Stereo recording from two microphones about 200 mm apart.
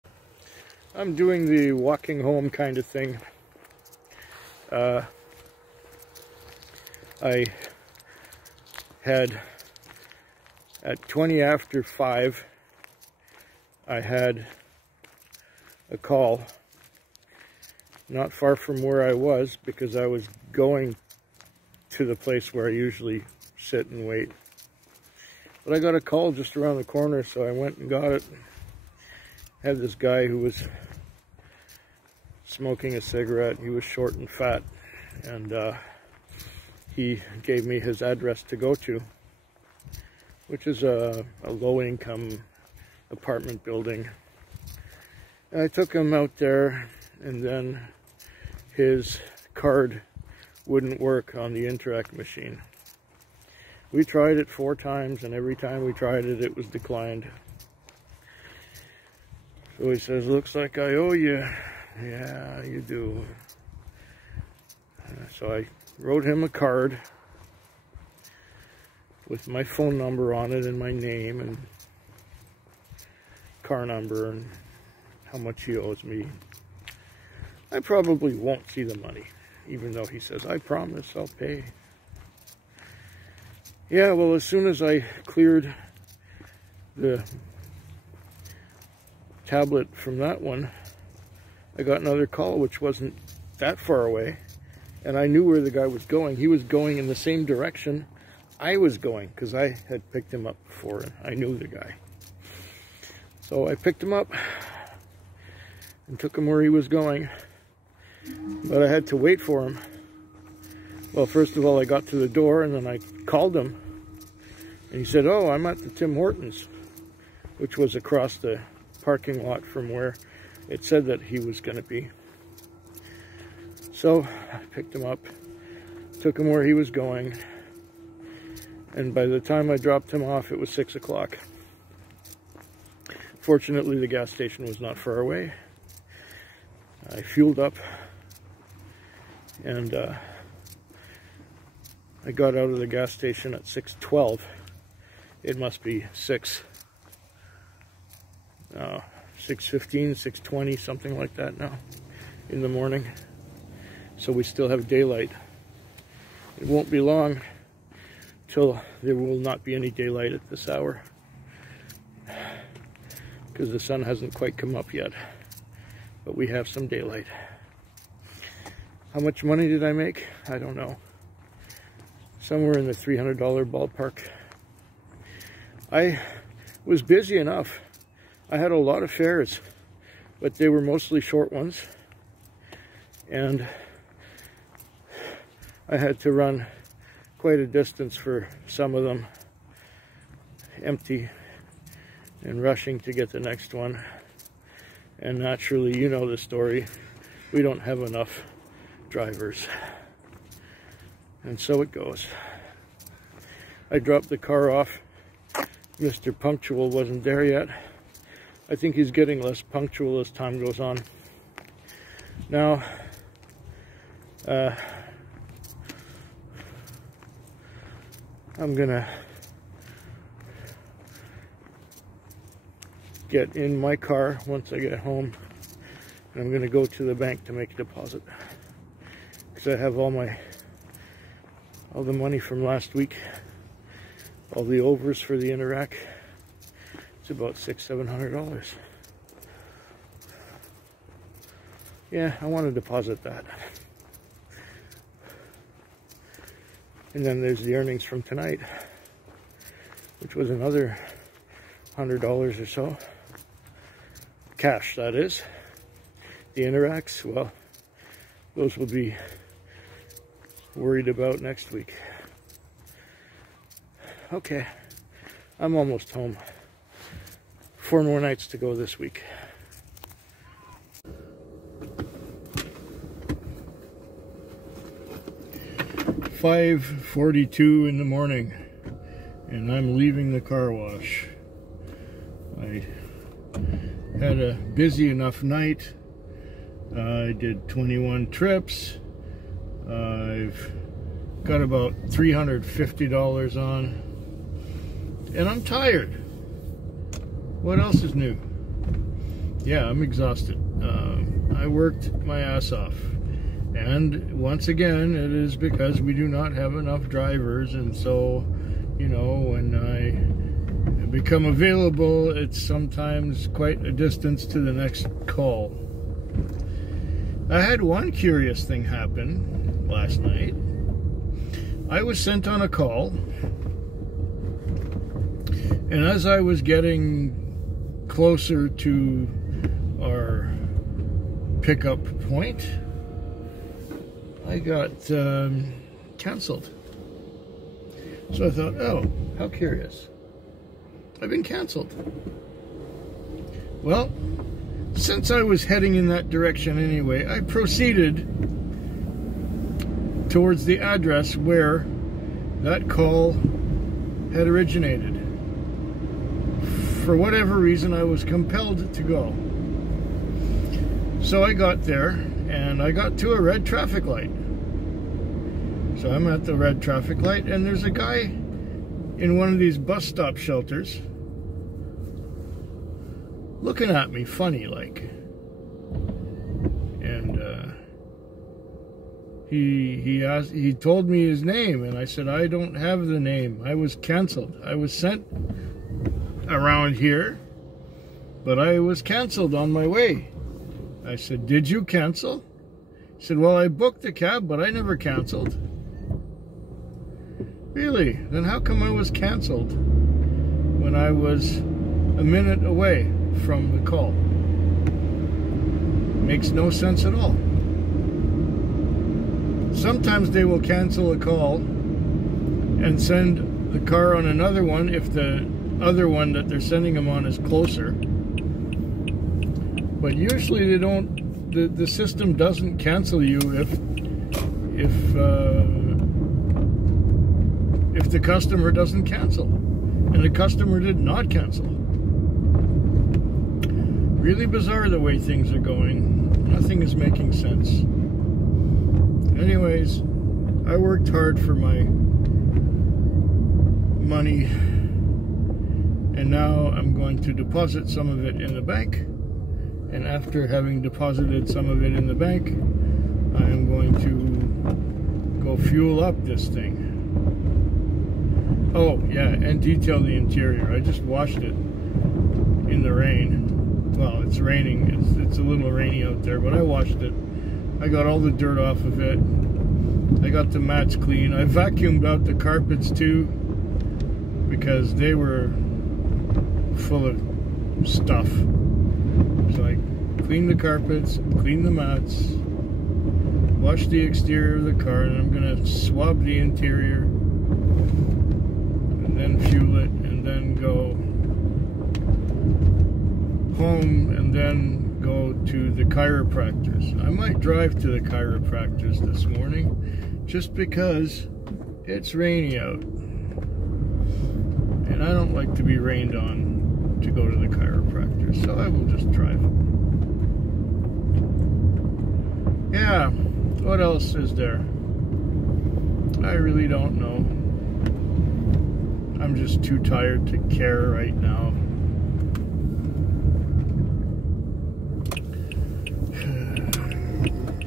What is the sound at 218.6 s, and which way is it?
Speech, 10° right (ahead or behind).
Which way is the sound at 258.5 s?
10° right (ahead or behind).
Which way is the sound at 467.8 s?
Centre (ahead or behind).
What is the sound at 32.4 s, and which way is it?
Speech, 10° right (ahead or behind).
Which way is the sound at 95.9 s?
10° right (ahead or behind).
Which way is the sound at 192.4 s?
10° right (ahead or behind).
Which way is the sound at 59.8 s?
10° right (ahead or behind).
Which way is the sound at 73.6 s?
10° right (ahead or behind).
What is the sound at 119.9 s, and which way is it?
Speech, 10° right (ahead or behind).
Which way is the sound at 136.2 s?
10° right (ahead or behind).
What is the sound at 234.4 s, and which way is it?
Speech, 10° right (ahead or behind).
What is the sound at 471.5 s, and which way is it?
Speech, centre (ahead or behind).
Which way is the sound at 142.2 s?
10° right (ahead or behind).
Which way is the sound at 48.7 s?
10° right (ahead or behind).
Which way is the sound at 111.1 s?
10° right (ahead or behind).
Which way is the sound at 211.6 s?
10° right (ahead or behind).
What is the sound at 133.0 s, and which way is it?
Speech, 10° right (ahead or behind).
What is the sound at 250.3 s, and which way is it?
Speech, 10° right (ahead or behind).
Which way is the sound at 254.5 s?
10° right (ahead or behind).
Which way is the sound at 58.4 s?
10° right (ahead or behind).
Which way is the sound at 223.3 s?
10° right (ahead or behind).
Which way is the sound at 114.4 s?
60° right (ahead or behind).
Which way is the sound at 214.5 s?
10° right (ahead or behind).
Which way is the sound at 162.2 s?
5° right (ahead or behind).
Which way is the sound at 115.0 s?
10° right (ahead or behind).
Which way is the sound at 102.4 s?
10° right (ahead or behind).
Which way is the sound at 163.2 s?
10° right (ahead or behind).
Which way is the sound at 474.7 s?
5° left (ahead or behind).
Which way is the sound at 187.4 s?
10° right (ahead or behind).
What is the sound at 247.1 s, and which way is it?
Speech, 10° right (ahead or behind).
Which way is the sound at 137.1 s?
10° right (ahead or behind).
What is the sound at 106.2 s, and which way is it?
Speech, 10° right (ahead or behind).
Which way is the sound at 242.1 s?
10° right (ahead or behind).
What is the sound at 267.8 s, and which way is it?
Speech, 5° right (ahead or behind).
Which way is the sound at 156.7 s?
5° right (ahead or behind).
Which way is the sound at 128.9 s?
10° right (ahead or behind).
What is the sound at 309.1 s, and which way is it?
Speech, 5° left (ahead or behind).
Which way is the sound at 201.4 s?
10° right (ahead or behind).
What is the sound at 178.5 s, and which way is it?
Speech, 10° right (ahead or behind).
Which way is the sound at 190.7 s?
10° right (ahead or behind).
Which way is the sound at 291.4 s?
Centre (ahead or behind).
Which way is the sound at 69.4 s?
10° right (ahead or behind).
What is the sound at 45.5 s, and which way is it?
Speech, 10° right (ahead or behind).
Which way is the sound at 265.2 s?
10° right (ahead or behind).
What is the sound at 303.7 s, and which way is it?
Speech, centre (ahead or behind).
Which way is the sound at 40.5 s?
10° right (ahead or behind).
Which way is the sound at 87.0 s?
10° right (ahead or behind).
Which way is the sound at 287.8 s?
Centre (ahead or behind).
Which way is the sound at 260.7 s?
10° right (ahead or behind).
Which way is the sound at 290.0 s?
Centre (ahead or behind).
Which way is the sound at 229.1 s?
10° right (ahead or behind).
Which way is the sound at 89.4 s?
10° right (ahead or behind).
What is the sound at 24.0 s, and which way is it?
Speech, 10° right (ahead or behind).